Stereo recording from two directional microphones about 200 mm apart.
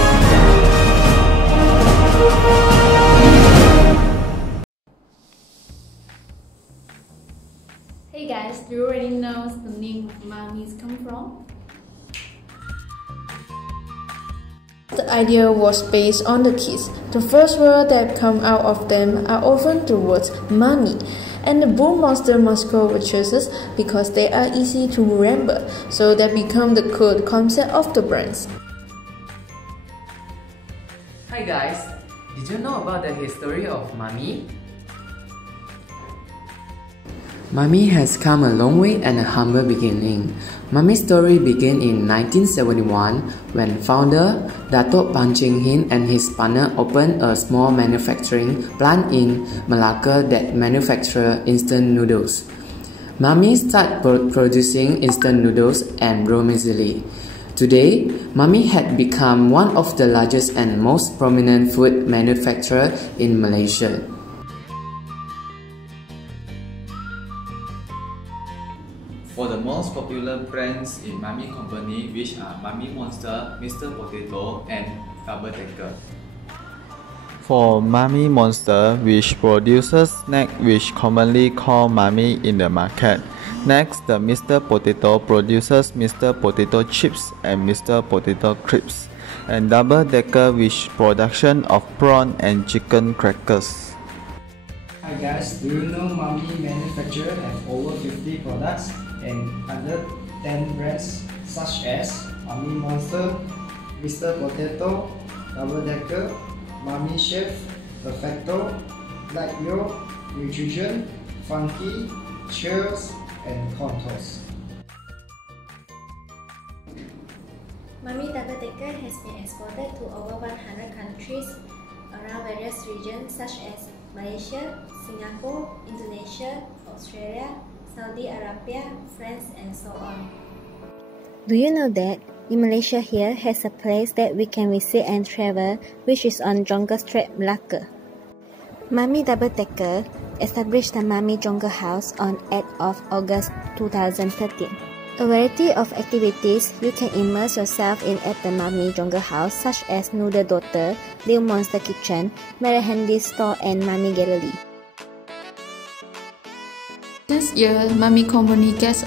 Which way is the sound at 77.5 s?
30° right (ahead or behind).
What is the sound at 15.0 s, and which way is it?
A woman's voice, 20° left (ahead or behind).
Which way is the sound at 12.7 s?
5° left (ahead or behind).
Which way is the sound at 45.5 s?
10° left (ahead or behind).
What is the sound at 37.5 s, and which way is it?
Speech, 5° left (ahead or behind).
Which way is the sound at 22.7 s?
20° left (ahead or behind).